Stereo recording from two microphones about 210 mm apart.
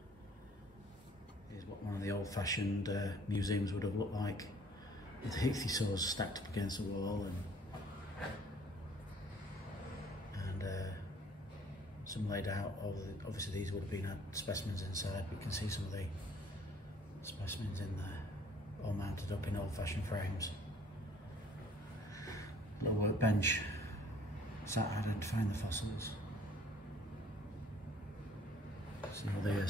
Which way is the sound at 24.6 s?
15° left (ahead or behind).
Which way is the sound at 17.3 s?
10° left (ahead or behind).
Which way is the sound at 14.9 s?
15° left (ahead or behind).